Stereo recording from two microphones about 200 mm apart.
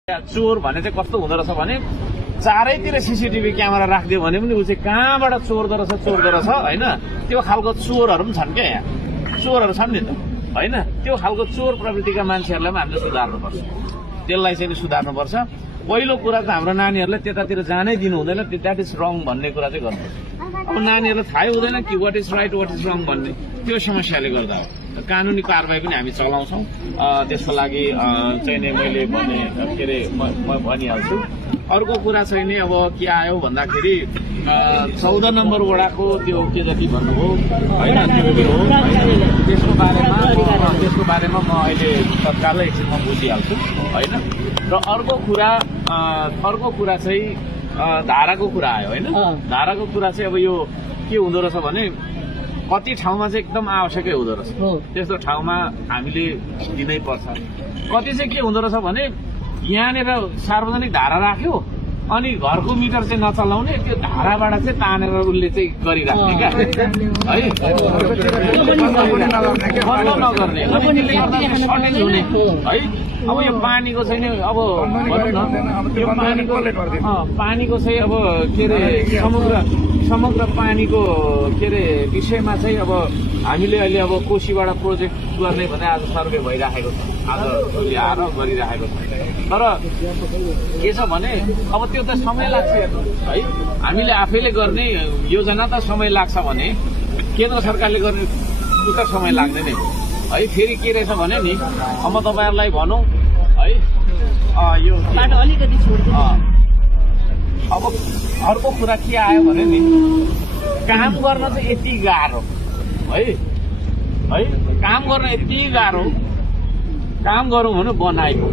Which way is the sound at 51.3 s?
15° left (ahead or behind).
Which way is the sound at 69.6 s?
Centre (ahead or behind).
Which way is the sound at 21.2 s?
50° left (ahead or behind).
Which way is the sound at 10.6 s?
10° left (ahead or behind).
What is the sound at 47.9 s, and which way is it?
Speech, 15° left (ahead or behind).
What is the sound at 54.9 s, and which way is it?
Speech, 15° left (ahead or behind).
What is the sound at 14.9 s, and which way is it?
A man's voice, 15° left (ahead or behind).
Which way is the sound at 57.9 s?
15° left (ahead or behind).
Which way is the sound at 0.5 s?
10° left (ahead or behind).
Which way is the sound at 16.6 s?
20° left (ahead or behind).